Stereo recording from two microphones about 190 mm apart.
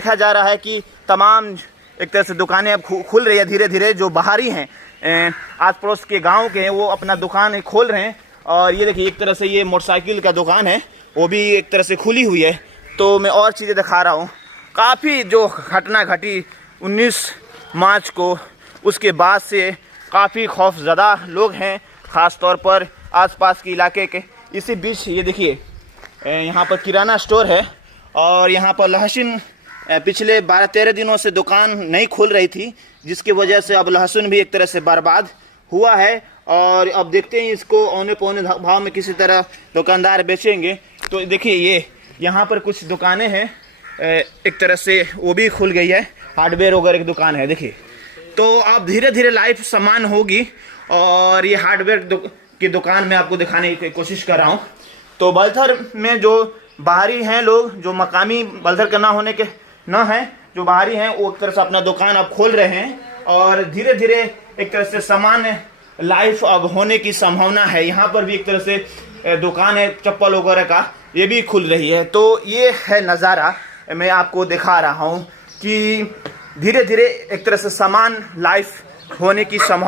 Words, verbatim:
देखा जा रहा है कि तमाम एक तरह से दुकानें अब खुल रही है धीरे धीरे। जो बाहरी हैं आस पड़ोस के गांव के हैं वो अपना दुकान खोल रहे हैं। और ये देखिए एक तरह से ये मोटरसाइकिल का दुकान है वो भी एक तरह से खुली हुई है। तो मैं और चीज़ें दिखा रहा हूँ। काफ़ी जो घटना घटी उन्नीस मार्च को उसके बाद से काफ़ी खौफज़दा लोग हैं, ख़ास तौर पर आसपास के इलाके के। इसी बीच ये देखिए यहाँ पर किराना स्टोर है और यहाँ पर लहसुन पिछले बारह तेरह दिनों से दुकान नहीं खुल रही थी, जिसकी वजह से अब लहसुन भी एक तरह से बर्बाद हुआ है। और अब देखते हैं इसको औने पौने भाव में किसी तरह दुकानदार बेचेंगे। तो देखिए ये यहाँ पर कुछ दुकानें हैं, एक तरह से वो भी खुल गई है, हार्डवेयर वगैरह की दुकान है देखिए। तो अब धीरे धीरे लाइफ समान होगी और ये हार्डवेयर दु, की दुकान मैं आपको दिखाने की कोशिश कर रहा हूँ। तो बलथर में जो बाहरी हैं लोग, जो मकामी बलथर के ना होने के न हैं, जो बाहरी हैं वो एक तरह से अपना दुकान अब खोल रहे हैं और धीरे धीरे एक तरह से सामान्य लाइफ अब होने की संभावना है। यहाँ पर भी एक तरह से दुकान है चप्पल वगैरह का, ये भी खुल रही है। तो ये है नज़ारा मैं आपको दिखा रहा हूँ कि धीरे धीरे एक तरह से समान लाइफ होने की संभावना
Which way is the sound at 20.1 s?
5° right (ahead or behind).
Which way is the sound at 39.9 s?
50° right (ahead or behind).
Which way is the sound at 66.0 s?
40° right (ahead or behind).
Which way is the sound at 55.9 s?
15° right (ahead or behind).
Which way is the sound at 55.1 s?
35° right (ahead or behind).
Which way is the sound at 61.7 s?
40° right (ahead or behind).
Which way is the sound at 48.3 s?
65° right (ahead or behind).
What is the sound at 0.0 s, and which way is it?
A man's voice, 15° right (ahead or behind).